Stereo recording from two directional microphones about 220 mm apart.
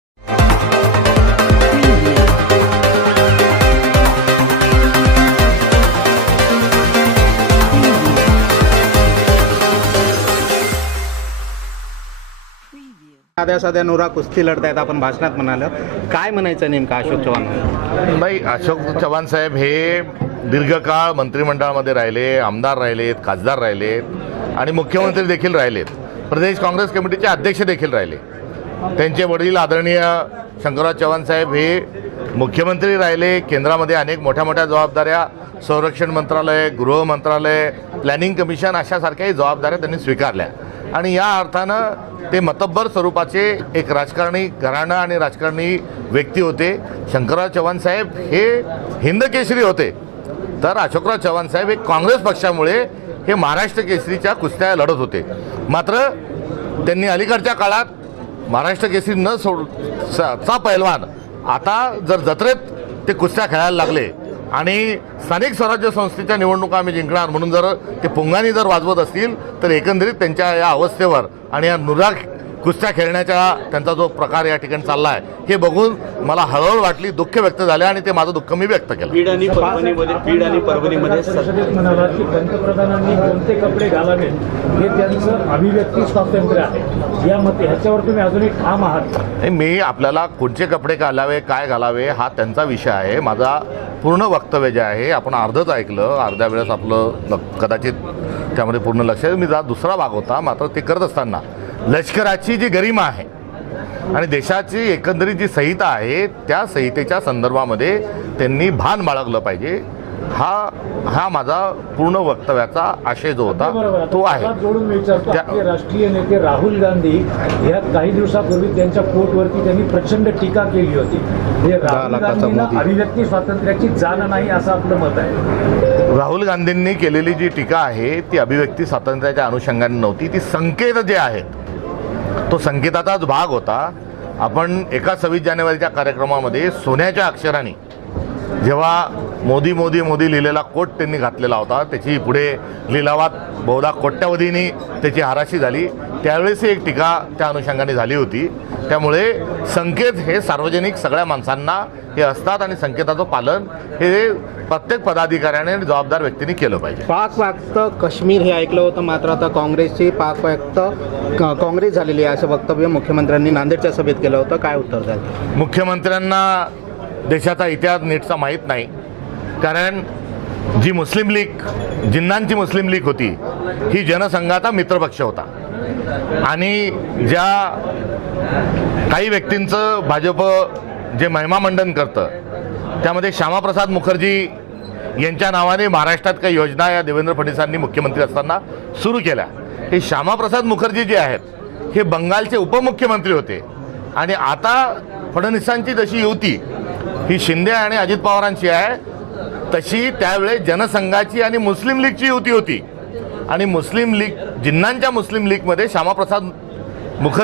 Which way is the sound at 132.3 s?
20° right (ahead or behind).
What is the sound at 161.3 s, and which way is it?
A man's voice, 25° right (ahead or behind).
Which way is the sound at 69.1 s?
20° right (ahead or behind).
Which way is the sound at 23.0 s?
20° right (ahead or behind).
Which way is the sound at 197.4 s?
15° right (ahead or behind).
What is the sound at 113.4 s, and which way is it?
A man's voice, 25° right (ahead or behind).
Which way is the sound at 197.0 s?
25° right (ahead or behind).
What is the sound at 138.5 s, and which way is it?
A man's voice, 25° right (ahead or behind).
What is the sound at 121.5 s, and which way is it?
A man's voice, 25° right (ahead or behind).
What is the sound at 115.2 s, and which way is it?
A man's voice, 25° right (ahead or behind).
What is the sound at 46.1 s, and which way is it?
A man's voice, 15° right (ahead or behind).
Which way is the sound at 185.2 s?
15° right (ahead or behind).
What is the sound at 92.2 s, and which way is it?
A man's voice, 20° right (ahead or behind).